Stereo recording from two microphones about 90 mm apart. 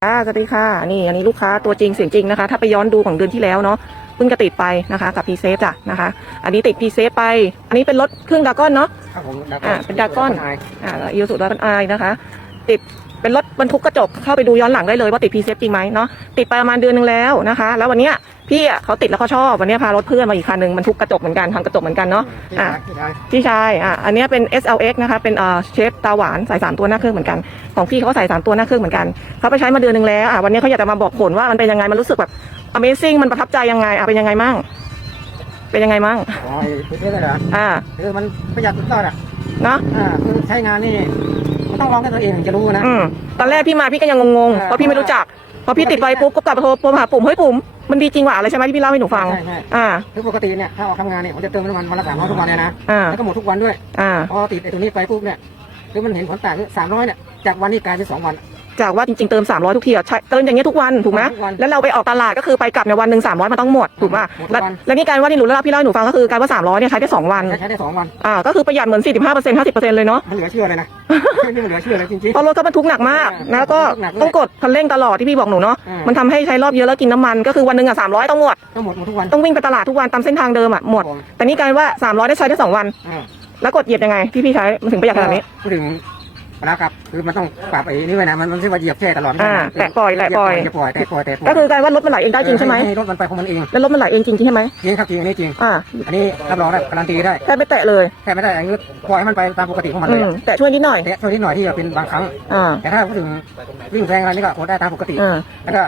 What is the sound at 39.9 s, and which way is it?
Speech, 40° left (ahead or behind).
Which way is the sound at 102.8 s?
40° left (ahead or behind).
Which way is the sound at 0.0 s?
35° left (ahead or behind).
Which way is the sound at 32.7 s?
10° right (ahead or behind).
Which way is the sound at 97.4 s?
45° left (ahead or behind).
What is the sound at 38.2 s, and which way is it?
Speech, 40° left (ahead or behind).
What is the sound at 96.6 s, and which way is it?
Speech, 25° left (ahead or behind).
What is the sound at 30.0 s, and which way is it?
A woman's voice, 5° left (ahead or behind).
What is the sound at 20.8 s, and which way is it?
Speech, 10° right (ahead or behind).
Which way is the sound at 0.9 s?
60° left (ahead or behind).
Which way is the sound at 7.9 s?
20° left (ahead or behind).